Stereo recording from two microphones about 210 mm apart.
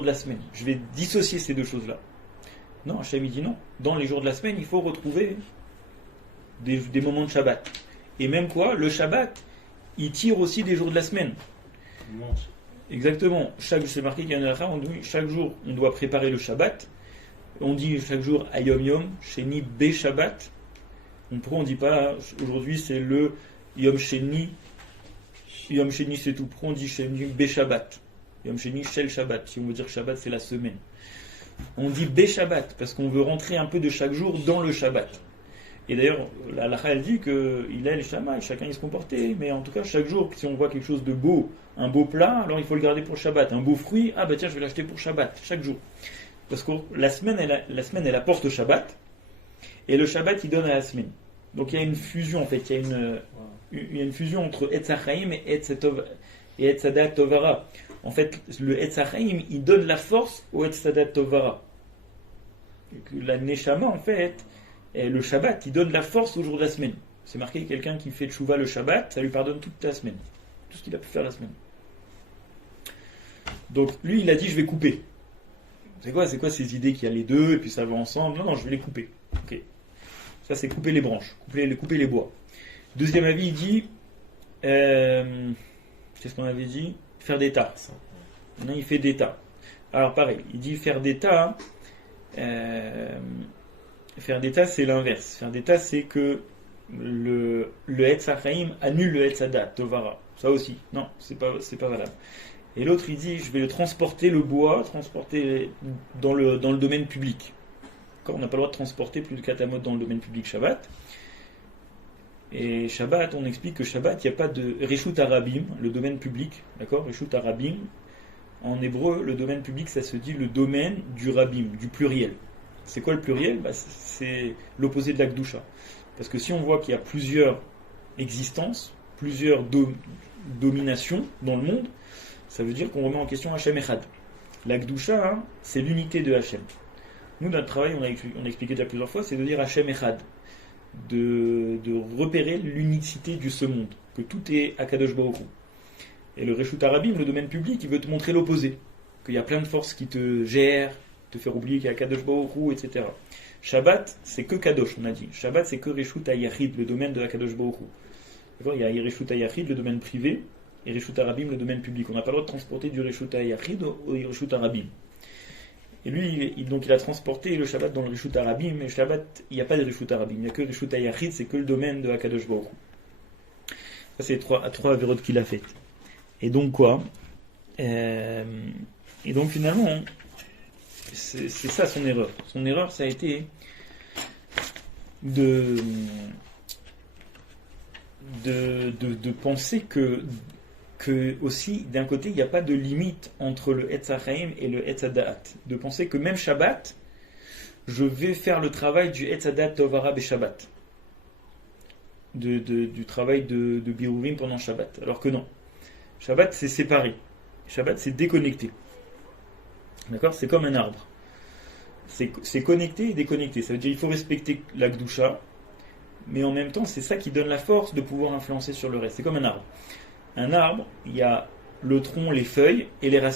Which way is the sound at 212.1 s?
50° right (ahead or behind).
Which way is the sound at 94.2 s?
55° right (ahead or behind).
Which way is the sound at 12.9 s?
50° right (ahead or behind).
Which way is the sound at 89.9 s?
50° right (ahead or behind).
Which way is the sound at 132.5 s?
50° right (ahead or behind).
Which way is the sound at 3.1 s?
50° right (ahead or behind).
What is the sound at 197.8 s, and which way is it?
Speech, 50° right (ahead or behind).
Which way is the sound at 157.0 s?
50° right (ahead or behind).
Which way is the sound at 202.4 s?
55° right (ahead or behind).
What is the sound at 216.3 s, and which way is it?
Speech, 50° right (ahead or behind).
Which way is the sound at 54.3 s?
50° right (ahead or behind).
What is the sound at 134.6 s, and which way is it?
Speech, 55° right (ahead or behind).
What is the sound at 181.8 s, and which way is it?
Speech, 50° right (ahead or behind).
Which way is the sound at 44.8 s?
50° right (ahead or behind).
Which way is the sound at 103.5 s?
50° right (ahead or behind).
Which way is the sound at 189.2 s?
55° right (ahead or behind).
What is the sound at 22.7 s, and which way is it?
Speech, 50° right (ahead or behind).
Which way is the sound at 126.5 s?
55° right (ahead or behind).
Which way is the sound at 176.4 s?
40° right (ahead or behind).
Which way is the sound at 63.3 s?
50° right (ahead or behind).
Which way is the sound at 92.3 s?
55° right (ahead or behind).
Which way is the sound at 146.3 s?
50° right (ahead or behind).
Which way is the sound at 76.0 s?
50° right (ahead or behind).